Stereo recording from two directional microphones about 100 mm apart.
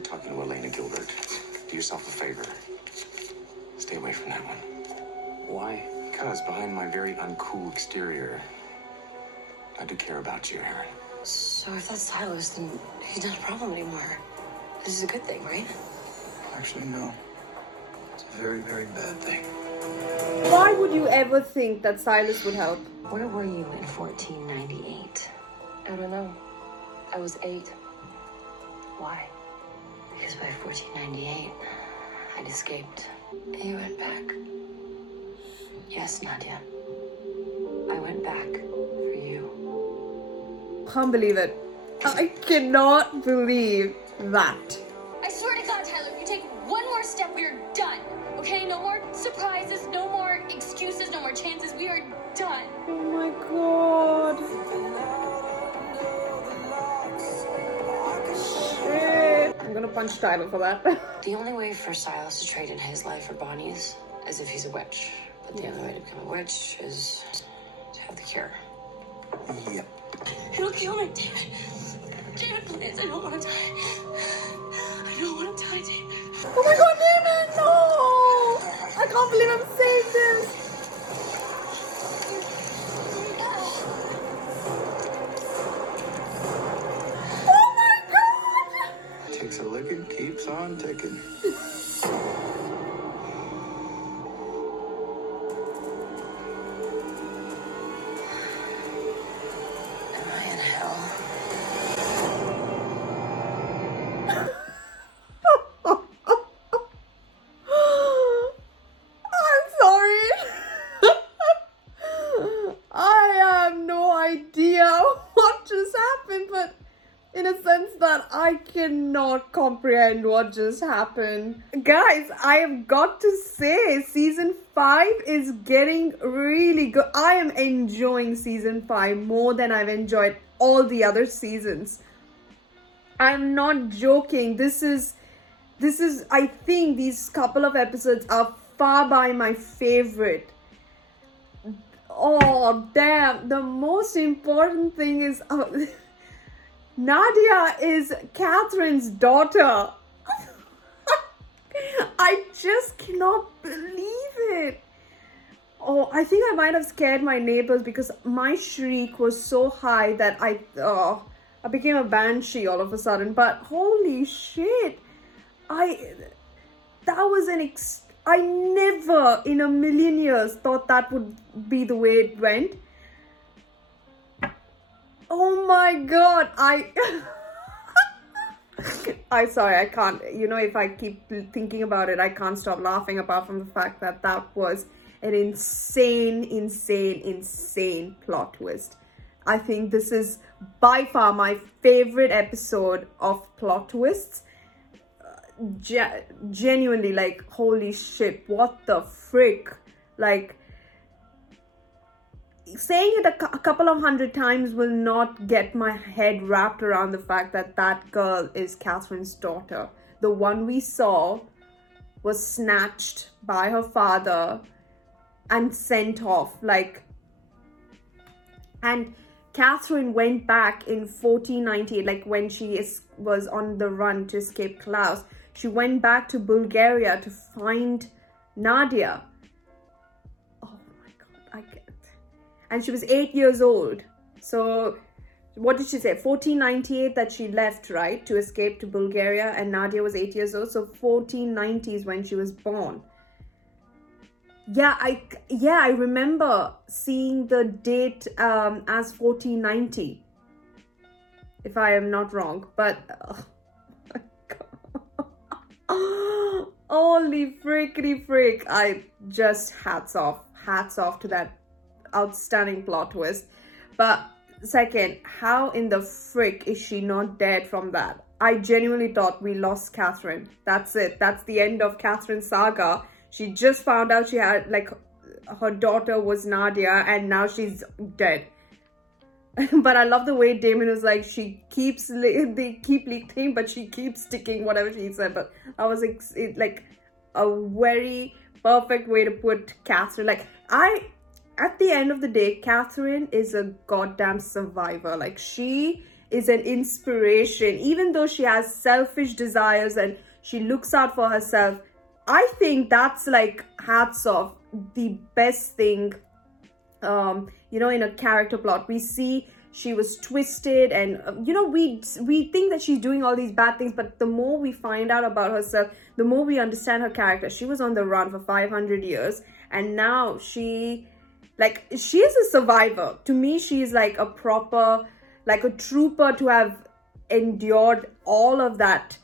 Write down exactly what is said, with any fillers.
Talking to Elena Gilbert. Do yourself a favor. Stay away from that one. Why? Because behind my very uncool exterior, I do care about you, Aaron. So if that's Silas, then he's not a problem anymore. This is a good thing, right? Actually, no. It's a very, very bad thing. Why would you ever think that Silas would help? Where were you in fourteen ninety-eight? I don't know. I was eight. Why? Because by fourteen ninety-eight, I'd escaped. And you went back. Yes, Nadia. I went back for you. Can't believe it. I cannot believe that. I swear to God, Tyler, if you take one more step, we are done. Okay? No more surprises, no more excuses, no more chances. We are done. Oh my God. Shit. I'm gonna punch Tyler for that. The only way for Silas to trade in his life for Bonnie's is if he's a witch. But the yeah. only way to become a witch is to have the cure. Yep. It'll kill me, David. David, please, I don't want to die. I don't want to die, David. Oh my God, David, no! I can't believe I'm saying this. Oh my God! Takes a licking, keeps on ticking. Cannot comprehend what just happened. Guys, I have got to say, season five is getting really good. I am enjoying season five more than I've enjoyed all the other seasons. I'm not joking. This is, this is, I think these couple of episodes are far by my favorite. Oh, damn. The most important thing is... Uh, Nadia is Catherine's daughter. I just cannot believe it. Oh, I think I might have scared my neighbors because my shriek was so high that I, oh, I became a banshee all of a sudden. But holy shit, I, that was an, ex I never in a million years thought that would be the way it went. Oh my god, I I'm sorry, I can't, you know, if I keep thinking about it, I can't stop laughing, apart from the fact that that was an insane, insane, insane plot twist. I think this is by far my favorite episode of plot twists. Uh, ge- genuinely, like, holy shit, what the frick? Like, saying it a, cu- a couple of hundred times will not get my head wrapped around the fact that that girl is Catherine's daughter. The one we saw was snatched by her father and sent off. Like, and Catherine went back in fourteen ninety-eight, like when she is, was on the run to escape Klaus. She went back to Bulgaria to find Nadia. Oh my god, I get it. And she was eight years old. So what did she say? fourteen ninety-eight that she left, right, to escape to Bulgaria, and Nadia was eight years old. So fourteen ninety is when she was born. Yeah, I yeah, I remember seeing the date um, as fourteen ninety, if I am not wrong. But oh my god, holy frickety frick! I just hats off, hats off to that outstanding plot twist. But second, how in the frick is she not dead from that? I genuinely thought we lost Catherine. That's it. That's the end of Catherine's saga. She just found out she had, like, her daughter was Nadia, and now she's dead. But I love the way Damon was like, she keeps, they keep leaking, but she keeps sticking, whatever she said. But I was like, it, like, a very perfect way to put Catherine. Like, I, at the end of the day, Catherine is a goddamn survivor. Like, she is an inspiration. Even though she has selfish desires and she looks out for herself, I think that's, like, hats off, the best thing, um, you know, in a character plot. We see she was twisted and, uh, you know, we we think that she's doing all these bad things, but the more we find out about herself, the more we understand her character. She was on the run for five hundred years, and now she, like, she is a survivor. To me, she is, like, a proper, like, a trooper to have endured all of that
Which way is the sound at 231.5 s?
25° right (ahead or behind).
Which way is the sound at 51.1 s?
45° right (ahead or behind).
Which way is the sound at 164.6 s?
25° right (ahead or behind).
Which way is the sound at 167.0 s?
25° right (ahead or behind).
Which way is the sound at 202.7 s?
30° right (ahead or behind).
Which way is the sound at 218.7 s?
25° right (ahead or behind).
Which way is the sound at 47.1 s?
40° right (ahead or behind).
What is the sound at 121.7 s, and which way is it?
A woman's voice, 25° right (ahead or behind).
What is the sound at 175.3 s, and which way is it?
A woman's voice, 30° right (ahead or behind).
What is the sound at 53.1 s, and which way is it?
Music, 50° right (ahead or behind).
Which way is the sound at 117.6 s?
40° right (ahead or behind).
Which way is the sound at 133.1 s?
25° right (ahead or behind).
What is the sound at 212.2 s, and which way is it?
A woman's voice, 30° right (ahead or behind).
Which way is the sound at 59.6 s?
40° right (ahead or behind).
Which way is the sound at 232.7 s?
30° right (ahead or behind).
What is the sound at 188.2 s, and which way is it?
Speech, 25° right (ahead or behind).